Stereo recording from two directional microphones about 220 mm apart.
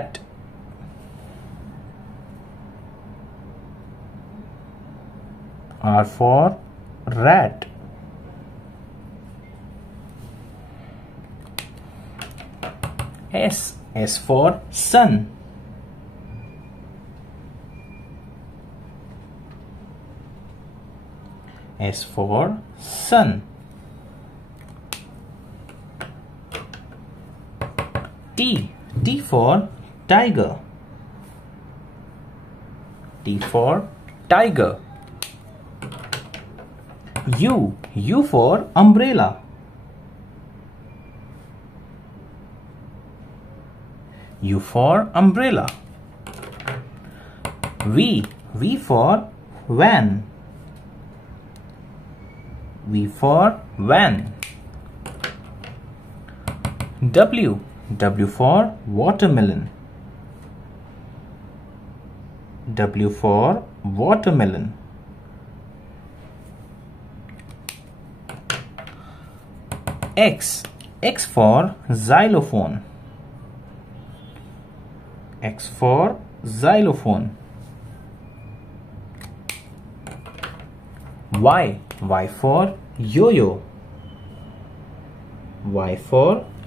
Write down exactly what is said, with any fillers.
R for rat. S. S for sun. S for sun. T. T for tiger. T for tiger. U. U for umbrella. U for umbrella. V. V for van. V for van. W. W for watermelon. W for watermelon. X. X for xylophone. X for xylophone. Y. Y for yo-yo. Y for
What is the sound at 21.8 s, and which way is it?
Speech, 25° left (ahead or behind).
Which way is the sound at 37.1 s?
10° left (ahead or behind).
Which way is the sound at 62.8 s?
10° left (ahead or behind).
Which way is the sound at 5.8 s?
15° left (ahead or behind).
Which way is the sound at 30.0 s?
25° left (ahead or behind).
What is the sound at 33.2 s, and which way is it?
Speech, 15° left (ahead or behind).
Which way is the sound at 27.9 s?
10° left (ahead or behind).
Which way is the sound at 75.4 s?
5° left (ahead or behind).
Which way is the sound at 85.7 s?
15° left (ahead or behind).